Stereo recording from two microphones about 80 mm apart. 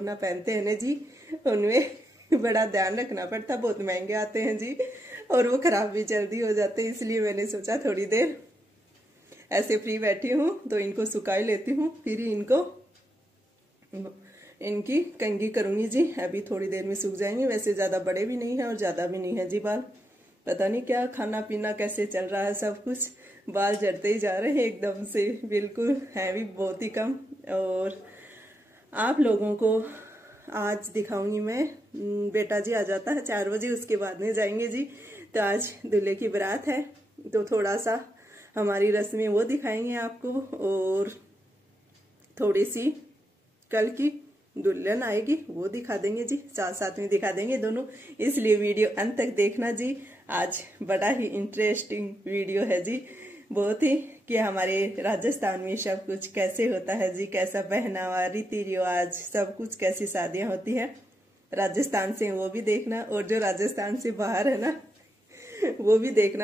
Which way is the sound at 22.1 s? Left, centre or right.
Right.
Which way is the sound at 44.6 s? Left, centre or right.
Right.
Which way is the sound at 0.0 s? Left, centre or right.
Right.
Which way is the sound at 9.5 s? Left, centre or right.
Right.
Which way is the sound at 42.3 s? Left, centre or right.
Right.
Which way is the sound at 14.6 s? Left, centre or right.
Right.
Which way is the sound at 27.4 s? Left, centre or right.
Right.